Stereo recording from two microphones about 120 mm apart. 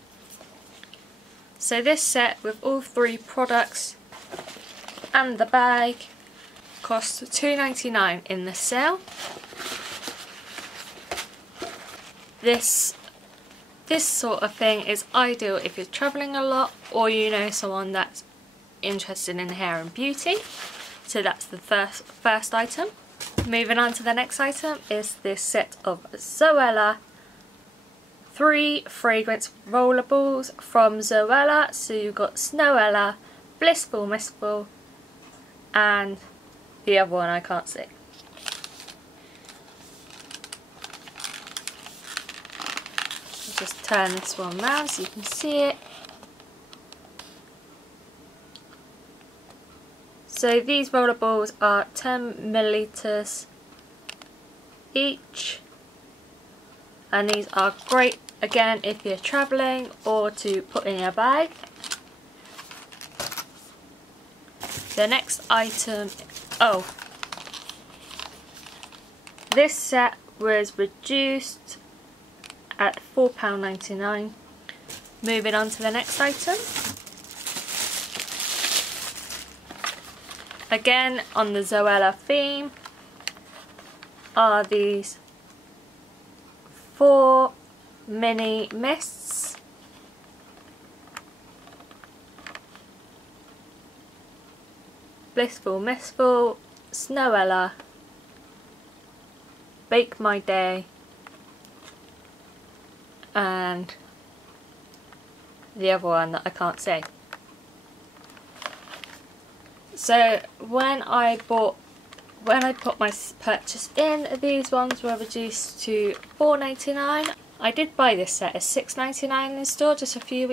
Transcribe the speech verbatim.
So this set with all three products and the bag costs two ninety-nine in the sale. This this sort of thing is ideal if you're travelling a lot or you know someone that's interested in hair and beauty. So that's the first first item. Moving on to the next item is this set of Zoella three fragrance rollables from Zoella. So you've got Snowella, Blissful Mistful, and the other one I can't see. I'll just turn this one round so you can see it. So these rollables are ten millilitres each, and these are great again if you're travelling or to put in your bag. The next item, oh, this set was reduced at four pounds ninety-nine. Moving on to the next item. Again on the Zoella theme are these four mini mists. Blissful Mistful, Snowella, Bake My Day, and the other one that I can't say. So when I bought, when I put my purchase in, these ones were reduced to four ninety-nine. I did buy this set as six ninety-nine in store just a few weeks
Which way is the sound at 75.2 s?
Centre (ahead or behind).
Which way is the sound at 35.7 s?
Centre (ahead or behind).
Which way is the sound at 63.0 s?
25° left (ahead or behind).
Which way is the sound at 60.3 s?
5° right (ahead or behind).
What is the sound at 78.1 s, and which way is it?
Crumpling, 10° right (ahead or behind).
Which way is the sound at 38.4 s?
5° right (ahead or behind).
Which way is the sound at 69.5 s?
Centre (ahead or behind).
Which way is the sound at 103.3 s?
Centre (ahead or behind).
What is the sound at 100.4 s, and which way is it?
A woman's voice, 5° right (ahead or behind).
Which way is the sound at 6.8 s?
Centre (ahead or behind).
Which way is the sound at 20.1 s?
Centre (ahead or behind).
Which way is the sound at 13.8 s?
Centre (ahead or behind).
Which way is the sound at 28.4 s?
Centre (ahead or behind).